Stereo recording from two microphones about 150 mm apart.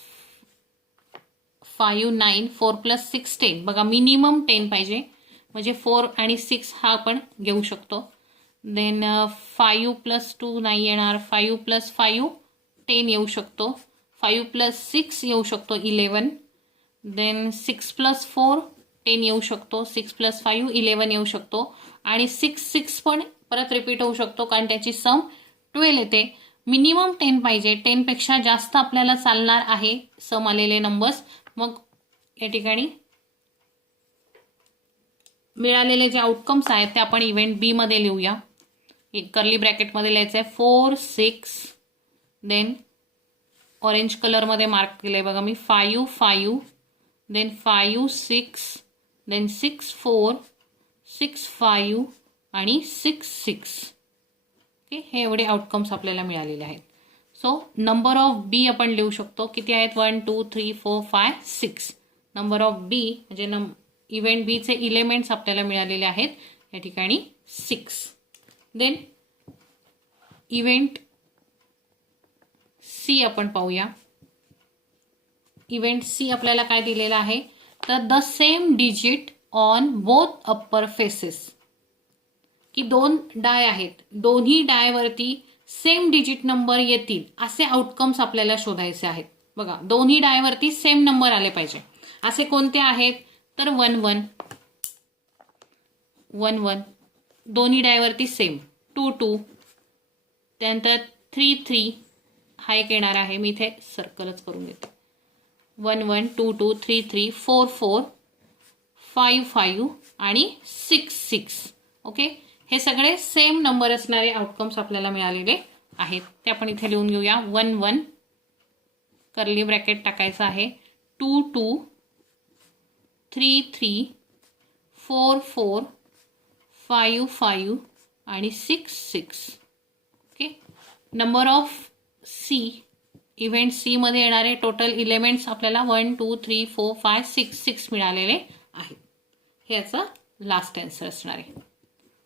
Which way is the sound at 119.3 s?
45° right (ahead or behind).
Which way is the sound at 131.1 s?
45° right (ahead or behind).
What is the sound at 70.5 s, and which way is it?
Speech, 50° right (ahead or behind).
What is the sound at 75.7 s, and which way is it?
Speech, 35° right (ahead or behind).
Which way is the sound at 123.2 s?
45° right (ahead or behind).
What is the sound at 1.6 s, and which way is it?
A woman's voice, 35° right (ahead or behind).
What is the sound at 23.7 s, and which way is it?
Speech, 35° right (ahead or behind).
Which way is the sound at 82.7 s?
35° right (ahead or behind).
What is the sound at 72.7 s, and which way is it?
Speech, 50° right (ahead or behind).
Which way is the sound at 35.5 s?
35° right (ahead or behind).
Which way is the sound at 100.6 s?
45° right (ahead or behind).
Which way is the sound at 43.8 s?
45° right (ahead or behind).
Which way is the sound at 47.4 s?
45° right (ahead or behind).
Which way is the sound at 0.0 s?
45° right (ahead or behind).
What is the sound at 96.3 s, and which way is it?
Speech, 50° right (ahead or behind).